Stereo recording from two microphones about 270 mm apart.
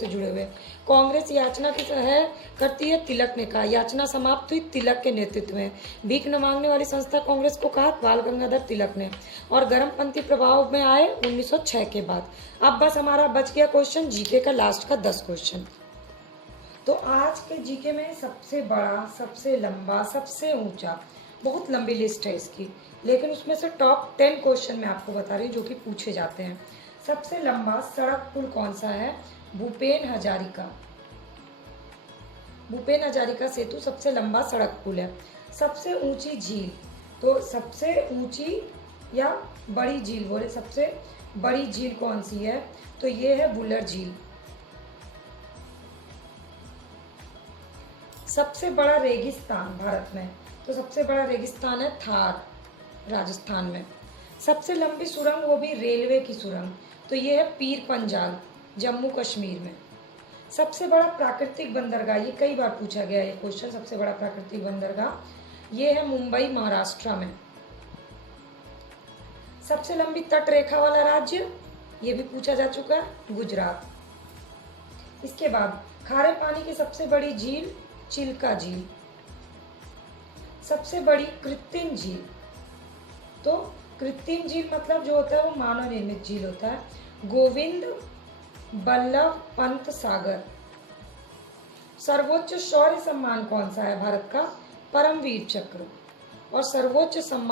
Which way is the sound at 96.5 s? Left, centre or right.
Left.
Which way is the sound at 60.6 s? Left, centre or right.
Left.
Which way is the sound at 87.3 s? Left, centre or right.
Left.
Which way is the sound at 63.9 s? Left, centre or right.
Left.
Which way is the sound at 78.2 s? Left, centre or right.
Left.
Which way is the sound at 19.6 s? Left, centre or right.
Left.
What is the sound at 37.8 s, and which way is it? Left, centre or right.
Speech, left.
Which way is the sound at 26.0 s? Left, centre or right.
Left.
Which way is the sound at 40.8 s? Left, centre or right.
Left.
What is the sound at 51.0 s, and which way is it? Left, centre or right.
A woman's voice, left.